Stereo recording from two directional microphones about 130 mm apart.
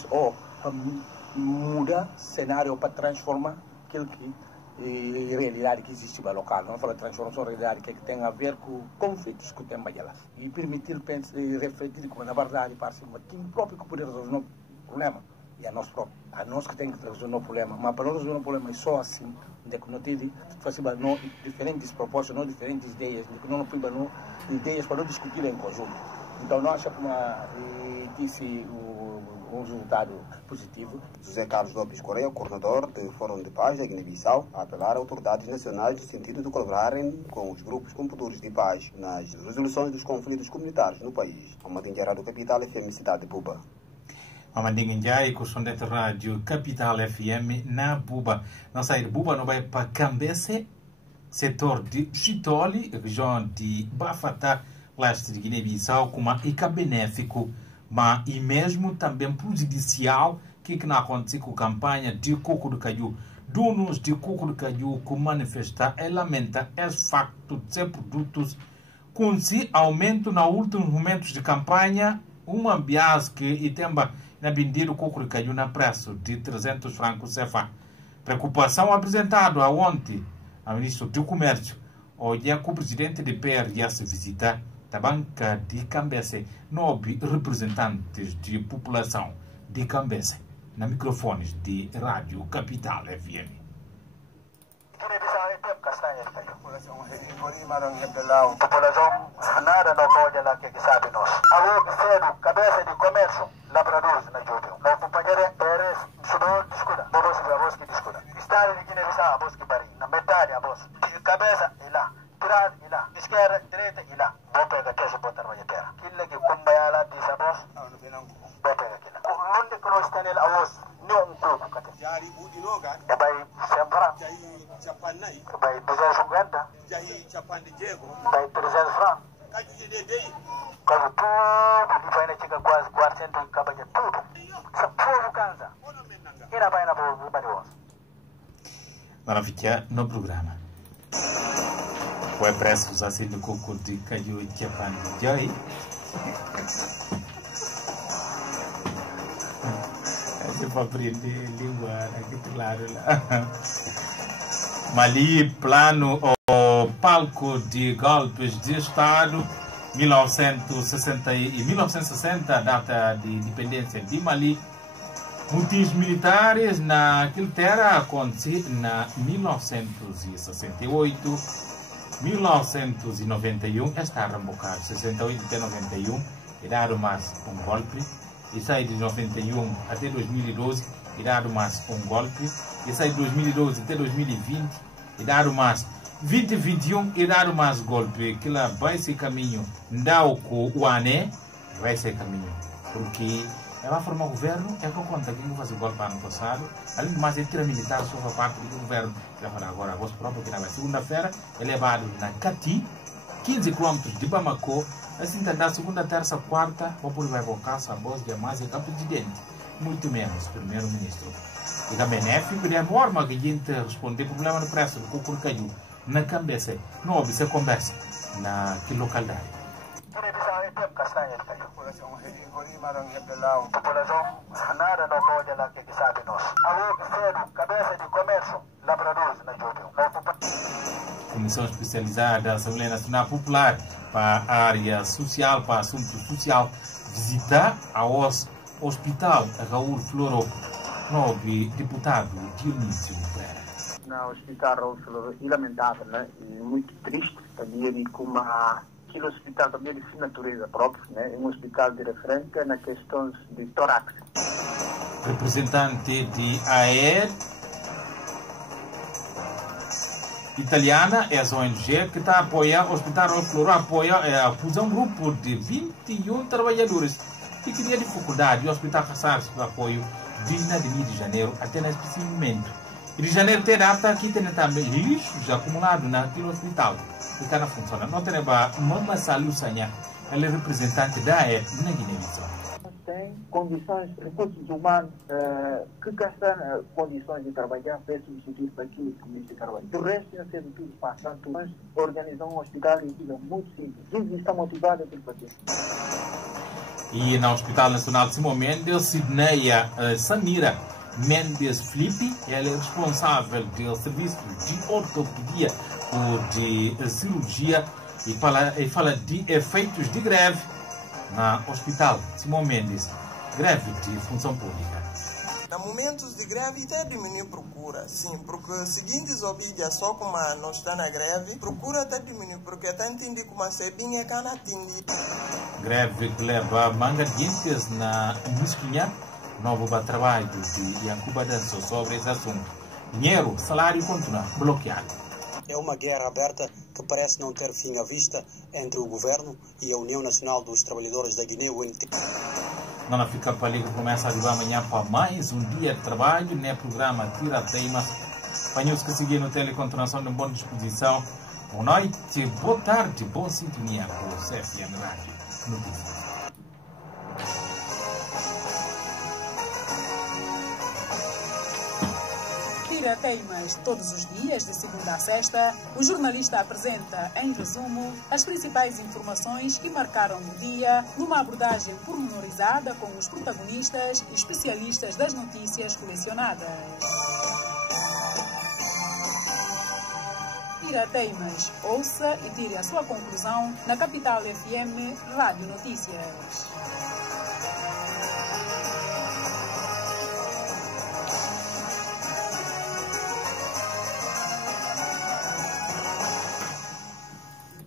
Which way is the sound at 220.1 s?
30° left (ahead or behind).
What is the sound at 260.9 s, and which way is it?
A man's voice, 25° left (ahead or behind).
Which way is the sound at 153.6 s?
55° left (ahead or behind).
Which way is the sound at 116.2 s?
25° left (ahead or behind).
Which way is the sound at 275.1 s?
25° left (ahead or behind).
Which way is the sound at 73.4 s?
55° left (ahead or behind).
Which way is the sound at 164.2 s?
25° left (ahead or behind).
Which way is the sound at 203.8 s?
55° left (ahead or behind).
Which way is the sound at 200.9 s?
25° left (ahead or behind).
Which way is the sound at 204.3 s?
25° left (ahead or behind).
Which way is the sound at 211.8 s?
25° left (ahead or behind).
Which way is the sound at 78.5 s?
55° left (ahead or behind).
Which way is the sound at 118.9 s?
50° left (ahead or behind).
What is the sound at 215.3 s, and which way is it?
Speech, 55° left (ahead or behind).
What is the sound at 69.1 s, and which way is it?
A woman's voice, 25° left (ahead or behind).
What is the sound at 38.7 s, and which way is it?
Speech, 55° left (ahead or behind).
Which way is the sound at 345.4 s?
55° left (ahead or behind).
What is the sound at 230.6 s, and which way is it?
Music, 25° left (ahead or behind).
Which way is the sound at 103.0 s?
25° left (ahead or behind).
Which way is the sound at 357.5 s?
55° left (ahead or behind).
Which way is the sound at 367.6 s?
55° left (ahead or behind).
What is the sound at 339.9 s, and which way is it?
Speech, 25° left (ahead or behind).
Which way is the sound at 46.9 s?
25° left (ahead or behind).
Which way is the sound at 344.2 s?
55° left (ahead or behind).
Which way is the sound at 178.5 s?
25° left (ahead or behind).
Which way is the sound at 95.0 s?
25° left (ahead or behind).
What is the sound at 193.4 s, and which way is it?
Speech, 25° left (ahead or behind).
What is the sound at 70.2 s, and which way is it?
Speech, 25° left (ahead or behind).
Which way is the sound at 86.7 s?
25° left (ahead or behind).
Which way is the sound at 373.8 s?
55° left (ahead or behind).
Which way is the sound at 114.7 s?
50° left (ahead or behind).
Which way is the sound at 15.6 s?
25° left (ahead or behind).